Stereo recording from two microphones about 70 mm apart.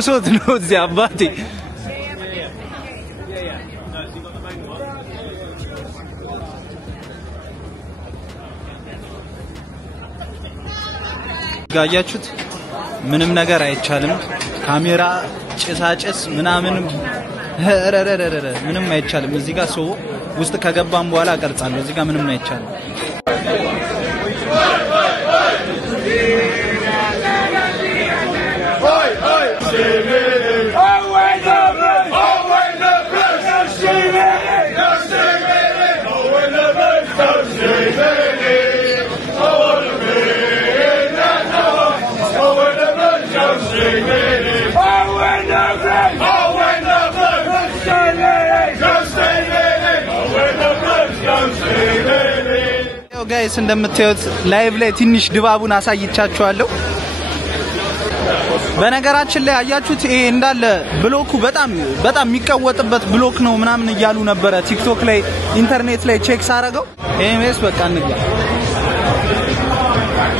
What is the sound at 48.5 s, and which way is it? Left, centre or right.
Chant, left.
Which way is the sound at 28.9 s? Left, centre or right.
Left.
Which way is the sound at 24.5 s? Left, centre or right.
Centre.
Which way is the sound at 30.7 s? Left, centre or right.
Centre.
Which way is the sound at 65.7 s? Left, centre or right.
Centre.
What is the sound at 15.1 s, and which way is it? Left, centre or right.
Speech, centre.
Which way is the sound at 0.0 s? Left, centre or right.
Centre.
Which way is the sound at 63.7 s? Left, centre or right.
Centre.